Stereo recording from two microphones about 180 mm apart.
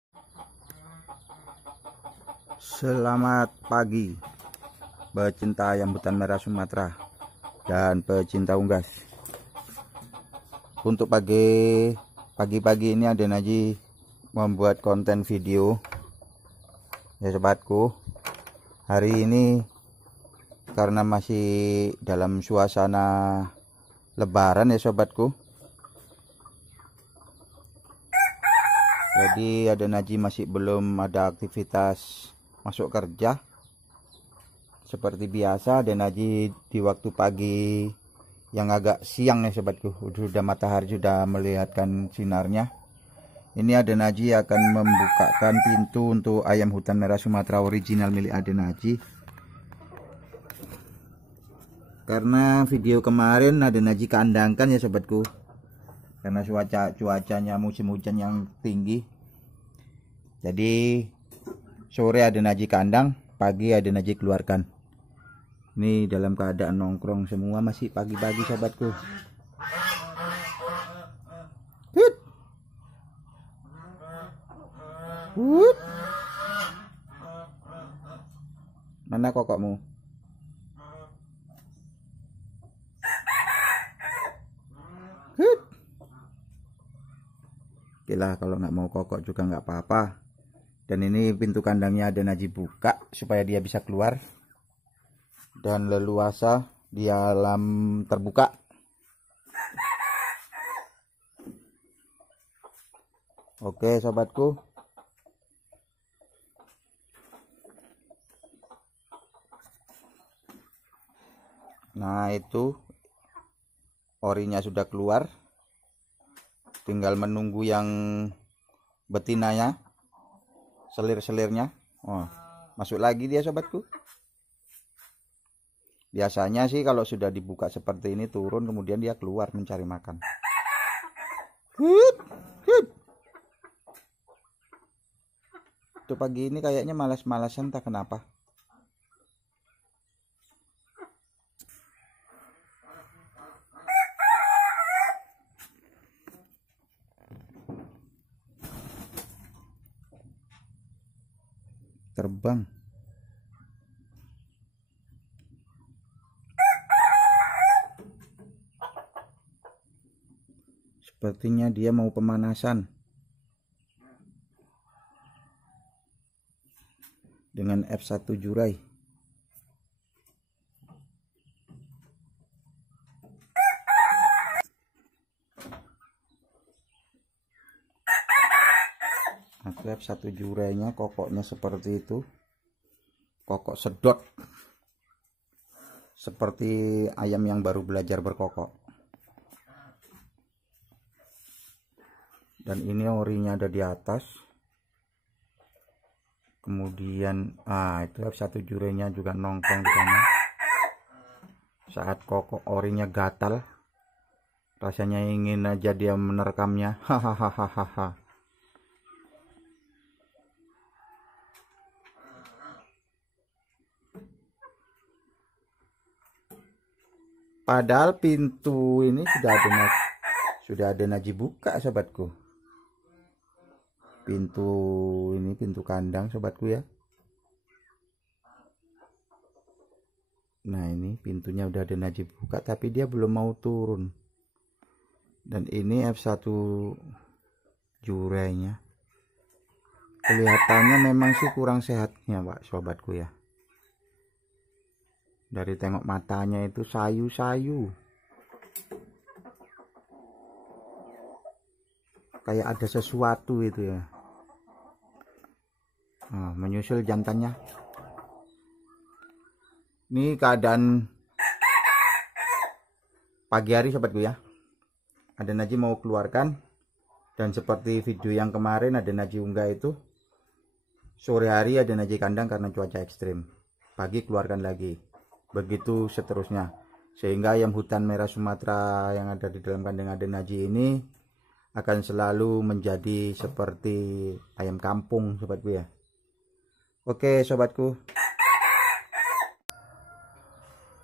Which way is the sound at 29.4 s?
5° right (ahead or behind).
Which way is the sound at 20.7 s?
Centre (ahead or behind).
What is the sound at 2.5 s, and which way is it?
Speech, centre (ahead or behind).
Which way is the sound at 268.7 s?
15° right (ahead or behind).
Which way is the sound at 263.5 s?
5° right (ahead or behind).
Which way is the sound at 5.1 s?
Centre (ahead or behind).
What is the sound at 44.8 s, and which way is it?
Speech, 30° right (ahead or behind).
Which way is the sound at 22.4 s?
Centre (ahead or behind).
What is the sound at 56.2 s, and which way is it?
Speech, 5° right (ahead or behind).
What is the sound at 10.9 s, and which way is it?
Speech, 10° right (ahead or behind).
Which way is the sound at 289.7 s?
Centre (ahead or behind).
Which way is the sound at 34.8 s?
10° right (ahead or behind).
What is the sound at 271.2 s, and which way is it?
Speech, 15° right (ahead or behind).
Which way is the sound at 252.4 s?
15° left (ahead or behind).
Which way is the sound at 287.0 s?
Centre (ahead or behind).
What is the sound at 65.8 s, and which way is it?
Speech, 5° left (ahead or behind).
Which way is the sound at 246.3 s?
10° left (ahead or behind).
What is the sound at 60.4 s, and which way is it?
Speech, centre (ahead or behind).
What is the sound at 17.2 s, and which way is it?
Speech, 5° left (ahead or behind).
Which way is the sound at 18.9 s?
10° right (ahead or behind).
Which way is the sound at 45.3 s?
5° right (ahead or behind).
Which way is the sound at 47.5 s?
10° right (ahead or behind).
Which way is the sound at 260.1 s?
Centre (ahead or behind).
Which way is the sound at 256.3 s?
5° left (ahead or behind).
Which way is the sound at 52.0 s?
25° right (ahead or behind).